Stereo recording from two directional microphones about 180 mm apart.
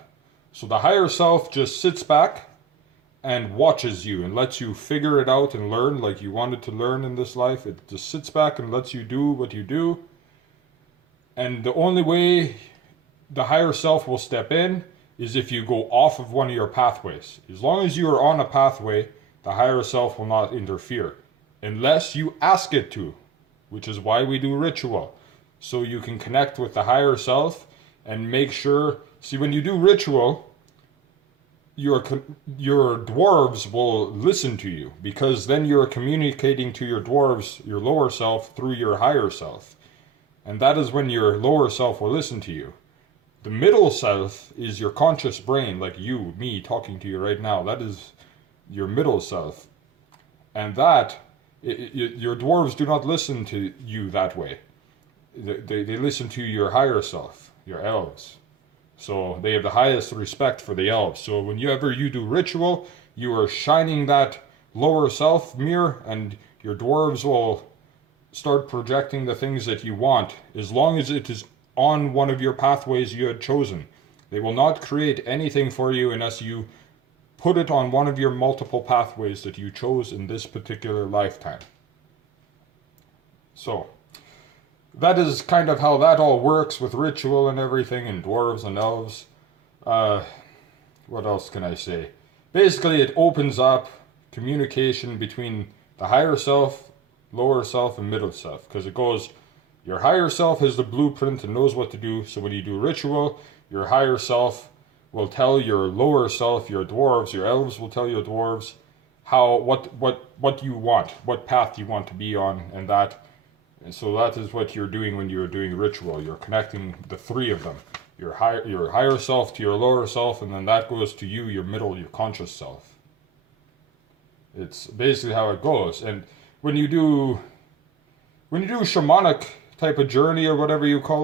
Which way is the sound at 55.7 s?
25° left (ahead or behind).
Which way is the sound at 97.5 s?
30° left (ahead or behind).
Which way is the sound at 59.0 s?
25° left (ahead or behind).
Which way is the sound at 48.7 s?
25° left (ahead or behind).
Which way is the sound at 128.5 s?
25° left (ahead or behind).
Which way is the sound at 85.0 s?
30° left (ahead or behind).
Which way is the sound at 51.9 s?
30° left (ahead or behind).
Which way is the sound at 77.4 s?
25° left (ahead or behind).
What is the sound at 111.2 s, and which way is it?
Speech, 30° left (ahead or behind).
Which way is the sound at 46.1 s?
30° left (ahead or behind).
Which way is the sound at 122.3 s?
30° left (ahead or behind).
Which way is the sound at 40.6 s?
30° left (ahead or behind).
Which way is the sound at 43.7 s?
30° left (ahead or behind).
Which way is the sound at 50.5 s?
30° left (ahead or behind).